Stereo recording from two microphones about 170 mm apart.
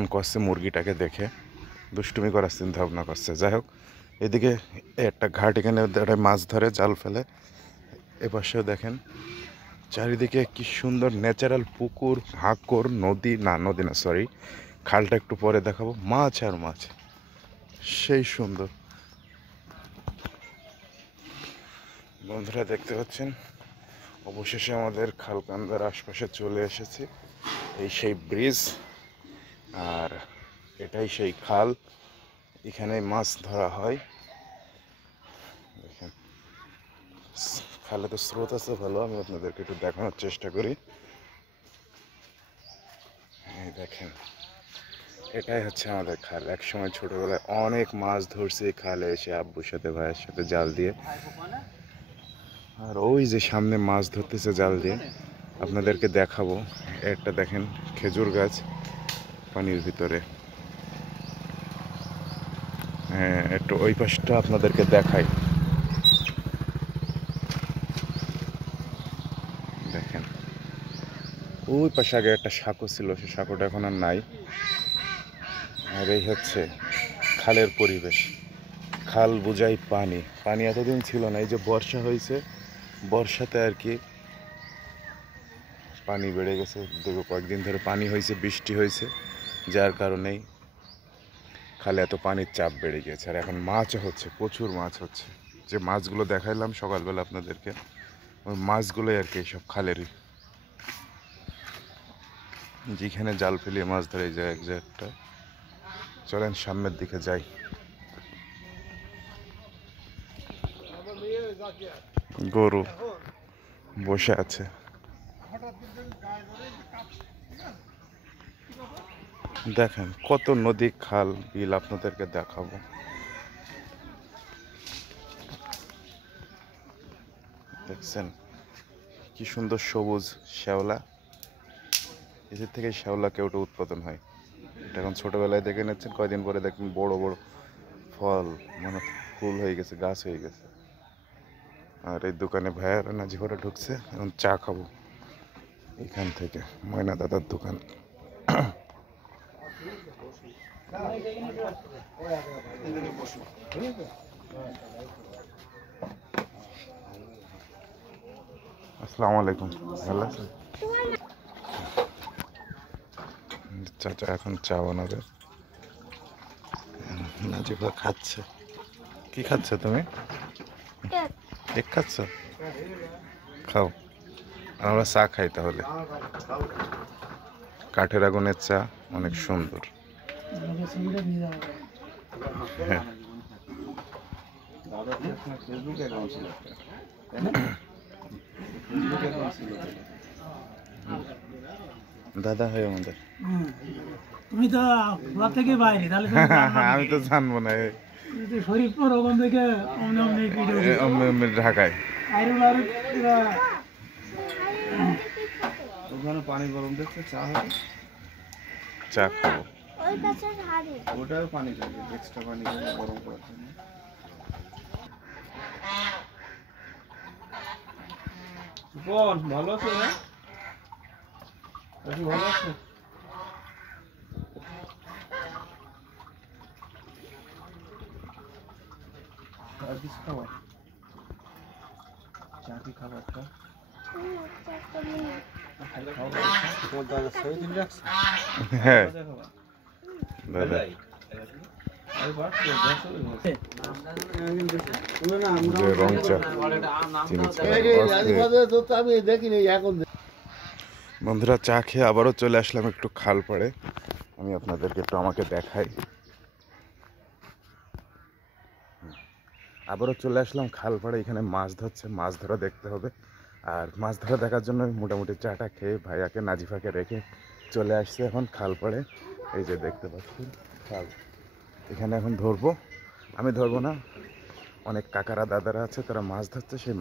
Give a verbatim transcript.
করছে মুরগিটাকে দেখে দুষ্টুমি করার চিন্তা ভাবনা করছে। যাই হোক, এদিকে একটা ঘাট, এখানে মাছ ধরে জাল ফেলে। এপাশেও দেখেন চারিদিকে কি সুন্দর ন্যাচারাল পুকুর, হাঁকর, নদী না নদী না সরি খালটা একটু পরে দেখাবো। মাছ আর মাছ, সেই সুন্দর। বন্ধুরা দেখতে পাচ্ছেন অবশেষে আমাদের খালকান্দার আশপাশে চলে এসেছি। এই সেই ব্রিজ আর এটাই সেই খাল, এখানে মাছ ধরা হয়। দেখেন খালে তো স্রোত আছে ভালো, আমি আপনাদেরকে একটু দেখানোর চেষ্টা করি। এই দেখেন এটাই হচ্ছে আমাদের খাল। এক সময় ছোটবেলায় অনেক মাছ ধরছি খালে এসে আব্বুর সাথে ভাইয়ের সাথে জাল দিয়ে। আর ওই যে সামনে মাছ ধরতেছে জাল দিয়ে, আপনাদেরকে দেখাবো। একটা দেখেন খেজুর গাছ পানির ভিতরে, হ্যাঁ একটু ওই পাশটা আপনাদেরকে দেখাই। দেখেন ওই পাশে আগে একটা সাঁকো ছিল, সে সাঁকোটা এখন আর নাই। আর এই হচ্ছে খালের পরিবেশ। খাল বুঝাই পানি, পানি এতদিন ছিল না, এই যে বর্ষা হয়েছে, বর্ষাতে আর কি পানি বেড়ে গেছে। দেখো কয়েকদিন ধরে পানি হয়েছে, বৃষ্টি হয়েছে, যার কারণেই খালে এত পানির চাপ বেড়ে গেছে। আর এখন মাছও হচ্ছে, প্রচুর মাছ হচ্ছে। যে মাছগুলো দেখাইলাম সকালবেলা আপনাদেরকে, ওই মাছগুলোই আর কি সব খালেরই। যেখানে জাল ফেলিয়ে মাছ ধরে যায় এক জায়গাটা। চলেন সামনের দিকে যাই। গরু বসে আছে, দেখেন কত নদী, খাল, বিল আপনাদেরকে দেখাবো। দেখছেন কি সুন্দর সবুজ শ্যাওলা, এদের থেকে শ্যাওলা কেউটা উৎপাদন হয়। এটা এখন ছোটবেলায় দেখে নিচ্ছেন, কয়দিন পরে দেখেন বড় বড় ফল, মানে ফুল হয়ে গেছে, গাছ হয়ে গেছে। আর এই দোকানে ভাইয়ার নাজি করে ঢুকছে, এখন চা খাবো এখান থেকে, ময়না দাদার দোকান। আসসালামু আলাইকুম, ভালো আছেন? চাচা এখন চা বানাবে, নাজিফা খাচ্ছে। কি খাচ্ছ তুমি? কেক খাচ্ছ? খাও, আমরা চা খাই তাহলে। কাঠের আগুনের চা অনেক সুন্দর। হ্যাঁ দাদা হয় আমাদের। তুমি তো থেকে বাইরে, তাহলে আমি তো জানবো না। শরীফপুর ওখান থেকে ঢাকায় ওখানে পানি গরম দেখছে, চা হবে, চা খাবো। ওটাও পানি খাবে, এক্সট্রা পানি গরম করার জন্য। ভালো আছে না? ভালো আছে। আর কিছু খাবার, চা কি খাবারটা হ্যাঁ দাদা বন্ধুরা চা খেয়ে আবারও চলে আসলাম একটু খাল পাড়ে। আমি আপনাদেরকে একটু আমাকে দেখাই। আবারও চলে আসলাম খাল পাড়ে, এখানে মাছ ধরছে, মাছ ধরা দেখতে হবে। আর মাছ ধরা দেখার জন্য মোটামুটি চাটা খেয়ে ভাইয়াকে নাজিফাকে রেখে চলে আসছে এখন খাল পাড়ে। এই যে দেখতে পাচ্ছি খাল, এখানে এখন ধরবো। আমি ধরবো না, অনেক কাকারা দাদারা আছে, তারা মাছ ধরছে, সেই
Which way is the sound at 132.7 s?
10° right (ahead or behind).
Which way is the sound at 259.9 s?
10° right (ahead or behind).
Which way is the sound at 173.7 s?
25° right (ahead or behind).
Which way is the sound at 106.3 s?
5° right (ahead or behind).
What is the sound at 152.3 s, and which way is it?
Speech, 25° left (ahead or behind).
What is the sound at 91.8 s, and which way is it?
Speech, 5° left (ahead or behind).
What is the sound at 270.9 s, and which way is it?
Speech, 15° left (ahead or behind).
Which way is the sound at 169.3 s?
10° right (ahead or behind).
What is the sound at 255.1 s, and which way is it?
Speech, 10° right (ahead or behind).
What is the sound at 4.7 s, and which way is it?
Speech, 10° right (ahead or behind).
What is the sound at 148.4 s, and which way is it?
Speech, 5° right (ahead or behind).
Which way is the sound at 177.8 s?
10° right (ahead or behind).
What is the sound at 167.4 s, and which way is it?
Speech, 5° right (ahead or behind).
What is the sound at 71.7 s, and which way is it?
Speech, 20° right (ahead or behind).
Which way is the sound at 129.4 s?
10° right (ahead or behind).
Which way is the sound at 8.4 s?
5° left (ahead or behind).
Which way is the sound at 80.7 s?
25° right (ahead or behind).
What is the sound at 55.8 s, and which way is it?
Speech, 5° right (ahead or behind).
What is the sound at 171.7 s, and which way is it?
Speech, 25° right (ahead or behind).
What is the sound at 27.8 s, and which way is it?
Speech, 5° right (ahead or behind).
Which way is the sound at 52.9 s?
30° right (ahead or behind).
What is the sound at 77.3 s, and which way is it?
Speech, 5° right (ahead or behind).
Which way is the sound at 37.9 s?
10° right (ahead or behind).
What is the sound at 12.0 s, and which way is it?
Speech, 10° left (ahead or behind).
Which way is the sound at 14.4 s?
10° left (ahead or behind).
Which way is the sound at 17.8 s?
10° right (ahead or behind).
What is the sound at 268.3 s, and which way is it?
Speech, 5° right (ahead or behind).